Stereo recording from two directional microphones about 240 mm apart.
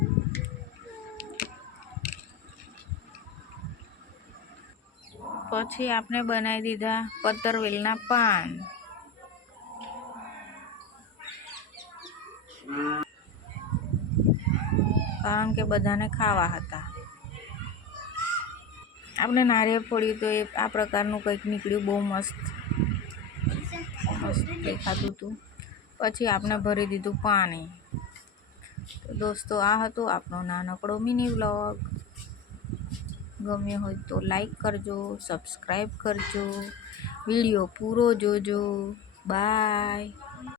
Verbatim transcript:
પછી આપણે બનાવી દીધા પતરવેલના પાન. કારણ કે બધાને ખાવા હતા. આપણે નારિયેળ ફોડ્યું તો એ આ પ્રકારનું કંઈક નીકળ્યું, બહુ મસ્ત મસ્ત દેખાતું હતું. પછી આપણે ભરી દીધું પાણી. તો દોસ્તો, આ હતો આપણો નાનકડો મિની વ્લોગ. ગમ્યો હોય તો લાઈક કરજો, સબસ્ક્રાઈબ કરજો, વિડીયો પૂરો જોજો. બાય.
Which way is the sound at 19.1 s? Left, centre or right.
Centre.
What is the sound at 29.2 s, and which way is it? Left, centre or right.
Speech, centre.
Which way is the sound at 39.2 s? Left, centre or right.
Centre.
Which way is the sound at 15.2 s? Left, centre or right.
Centre.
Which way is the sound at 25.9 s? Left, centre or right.
Centre.